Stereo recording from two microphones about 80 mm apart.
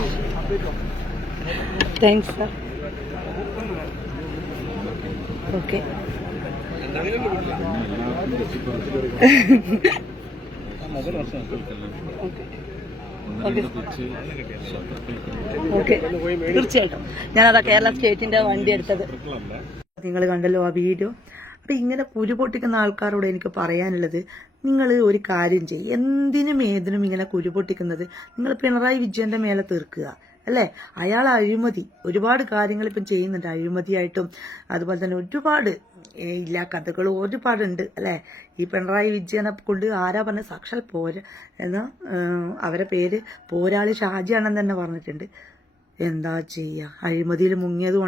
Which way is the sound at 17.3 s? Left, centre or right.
Right.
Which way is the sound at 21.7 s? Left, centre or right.
Right.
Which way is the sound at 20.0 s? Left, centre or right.
Right.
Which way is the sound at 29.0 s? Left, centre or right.
Right.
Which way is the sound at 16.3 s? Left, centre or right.
Right.